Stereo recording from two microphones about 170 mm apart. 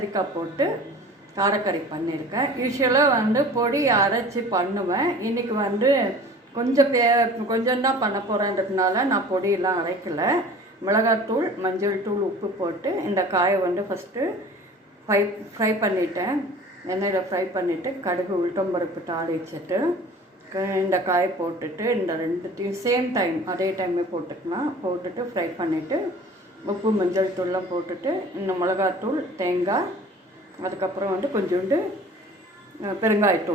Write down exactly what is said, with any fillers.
கத்திரிக்காய் போட்டு காரக்கறி பண்ணியிருக்கேன். யூஸ்வலாக வந்து பொடி அரைச்சி பண்ணுவேன். இன்றைக்கி வந்து கொஞ்சம் பே கொஞ்சம் தான் பண்ண போகிறேன்றதுனால நான் பொடியெல்லாம் அரைக்கலை. மிளகாத்தூள், மஞ்சள் தூள், உப்பு போட்டு இந்த காயை வந்து ஃபஸ்ட்டு ஃப்ரை ஃப்ரை பண்ணிவிட்டேன். எண்ணெயில் ஃப்ரை பண்ணிவிட்டு கடுகு உளுத்தம்பருப்பு தாளிச்சிட்டு இந்த காயை போட்டுட்டு இந்த ரெண்டுத்தையும் சேம் டைம் அதே டைமே போட்டுக்கலாம். போட்டுட்டு ஃப்ரை பண்ணிவிட்டு உப்பு மஞ்சள் தூள்லாம் போட்டுட்டு இந்த மிளகாத்தூள், தேங்காய், அதுக்கப்புறம் வந்து கொஞ்சோண்டு பெருங்காயத்தூள்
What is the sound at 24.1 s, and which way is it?
Speech, 35° right (ahead or behind).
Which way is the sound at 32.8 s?
15° right (ahead or behind).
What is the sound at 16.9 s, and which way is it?
Speech, 20° right (ahead or behind).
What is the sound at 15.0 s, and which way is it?
A woman's voice, 20° right (ahead or behind).